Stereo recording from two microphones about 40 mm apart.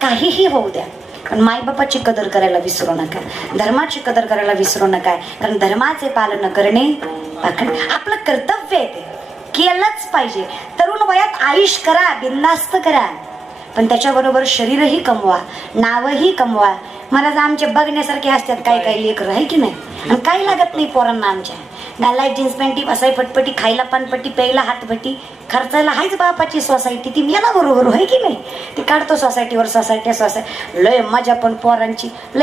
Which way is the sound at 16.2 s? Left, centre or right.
Centre.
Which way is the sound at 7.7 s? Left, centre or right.
Centre.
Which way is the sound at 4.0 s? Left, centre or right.
Centre.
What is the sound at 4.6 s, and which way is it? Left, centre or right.
A woman's voice, centre.